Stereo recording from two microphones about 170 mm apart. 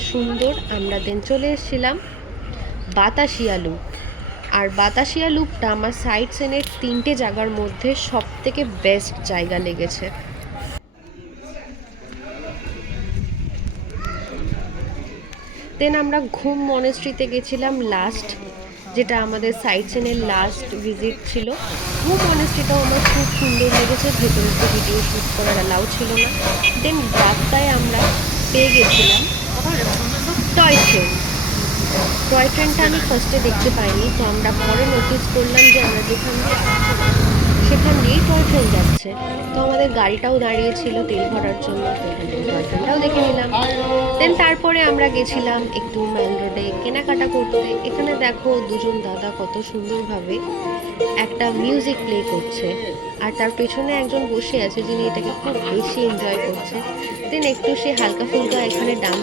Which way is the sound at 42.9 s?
50° right (ahead or behind).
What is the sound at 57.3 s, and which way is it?
Speech, 45° right (ahead or behind).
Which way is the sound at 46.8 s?
50° right (ahead or behind).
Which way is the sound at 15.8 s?
50° right (ahead or behind).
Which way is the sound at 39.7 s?
45° right (ahead or behind).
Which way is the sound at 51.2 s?
50° right (ahead or behind).